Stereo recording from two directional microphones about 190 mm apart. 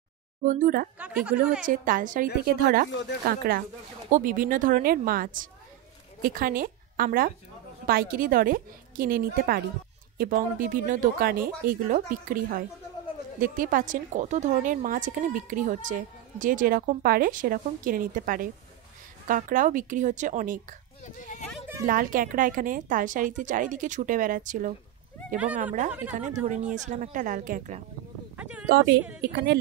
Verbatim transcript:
বন্ধুরা, এগুলো হচ্ছে তালসারি থেকে ধরা কাঁকড়া ও বিভিন্ন ধরনের মাছ। এখানে আমরা পাইকারি দরে কিনে নিতে পারি এবং বিভিন্ন দোকানে এগুলো বিক্রি হয়। দেখতেই পাচ্ছেন কত ধরনের মাছ এখানে বিক্রি হচ্ছে, যে যেরকম পারে সেরকম কিনে নিতে পারে। কাঁকড়াও বিক্রি হচ্ছে অনেক। লাল কাঁকড়া এখানে তালসারিতে চারিদিকে ছুটে বেড়াচ্ছিল এবং আমরা এখানে ধরে নিয়েছিলাম একটা লাল কাঁকড়া। তবে এখানে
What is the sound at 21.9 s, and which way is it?
A woman's voice, 45° right (ahead or behind).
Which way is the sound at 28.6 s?
60° right (ahead or behind).